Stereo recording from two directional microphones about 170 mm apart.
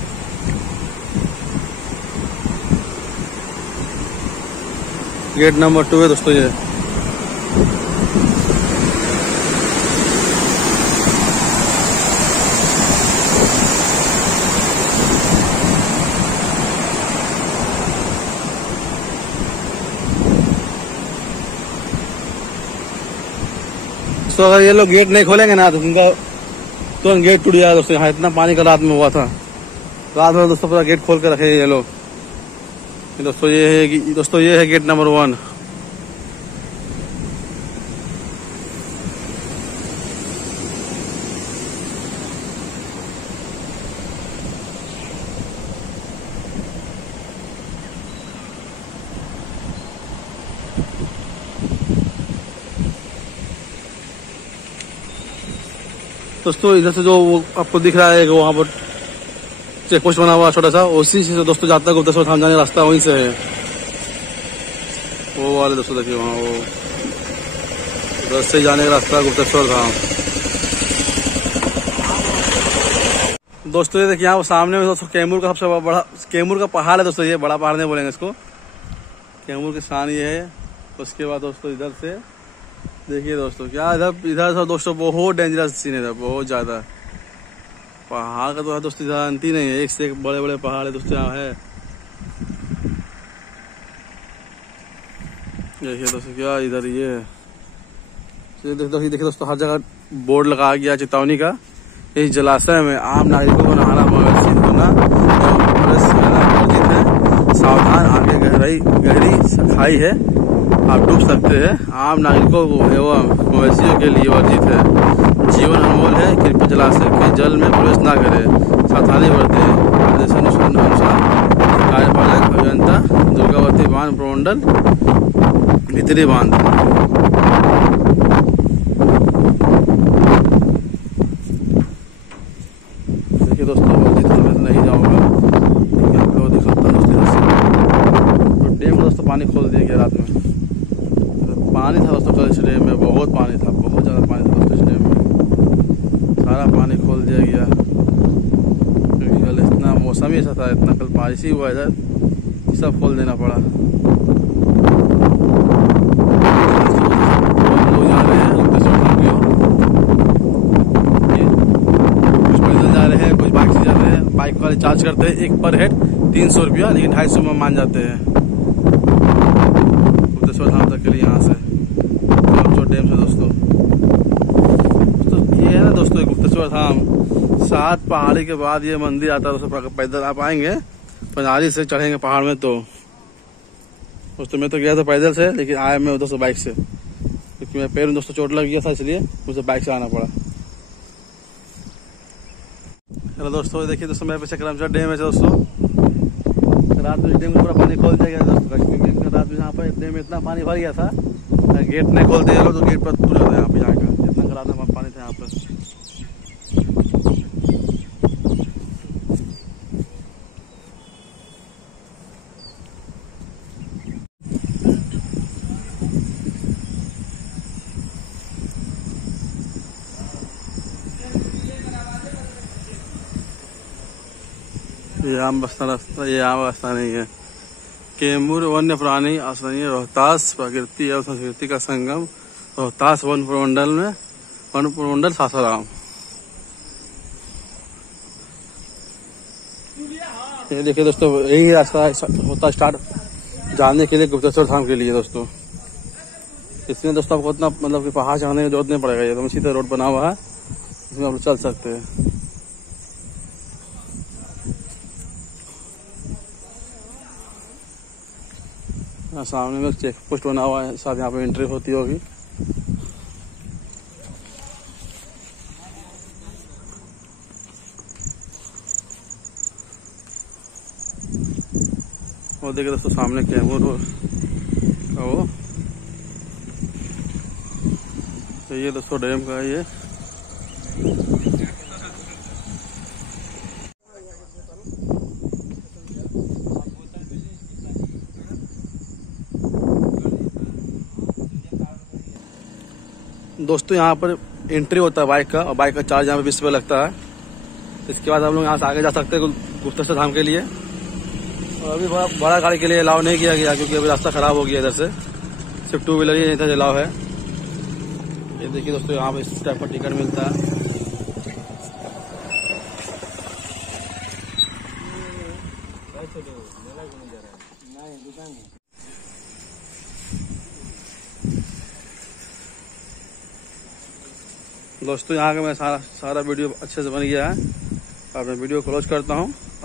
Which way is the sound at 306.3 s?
10° right (ahead or behind).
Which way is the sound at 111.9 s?
5° left (ahead or behind).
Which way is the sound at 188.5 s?
35° right (ahead or behind).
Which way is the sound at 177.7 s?
10° right (ahead or behind).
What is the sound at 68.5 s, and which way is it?
Speech, 15° right (ahead or behind).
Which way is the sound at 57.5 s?
15° right (ahead or behind).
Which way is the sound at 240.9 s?
30° right (ahead or behind).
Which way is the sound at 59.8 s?
25° right (ahead or behind).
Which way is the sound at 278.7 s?
10° right (ahead or behind).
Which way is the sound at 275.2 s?
10° right (ahead or behind).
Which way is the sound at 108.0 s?
15° right (ahead or behind).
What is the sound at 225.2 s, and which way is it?
Speech, 15° right (ahead or behind).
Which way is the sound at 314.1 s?
70° right (ahead or behind).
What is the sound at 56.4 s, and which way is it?
A man's voice, 30° right (ahead or behind).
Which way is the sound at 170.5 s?
5° right (ahead or behind).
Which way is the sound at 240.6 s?
15° right (ahead or behind).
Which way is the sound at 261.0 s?
15° right (ahead or behind).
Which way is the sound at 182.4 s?
40° right (ahead or behind).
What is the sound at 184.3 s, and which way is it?
Speech, 35° right (ahead or behind).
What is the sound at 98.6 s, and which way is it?
A man's voice, 20° left (ahead or behind).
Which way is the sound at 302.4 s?
10° right (ahead or behind).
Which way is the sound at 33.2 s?
10° right (ahead or behind).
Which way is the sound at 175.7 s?
10° right (ahead or behind).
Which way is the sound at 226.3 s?
5° right (ahead or behind).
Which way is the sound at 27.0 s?
35° right (ahead or behind).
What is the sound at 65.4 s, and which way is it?
Speech, 15° right (ahead or behind).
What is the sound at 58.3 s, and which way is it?
A man's voice, 30° right (ahead or behind).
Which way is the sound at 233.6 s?
20° right (ahead or behind).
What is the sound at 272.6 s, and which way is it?
Speech, 10° right (ahead or behind).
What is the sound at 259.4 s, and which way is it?
Speech, 25° right (ahead or behind).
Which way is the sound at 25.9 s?
50° right (ahead or behind).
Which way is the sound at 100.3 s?
5° left (ahead or behind).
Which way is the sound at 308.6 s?
10° right (ahead or behind).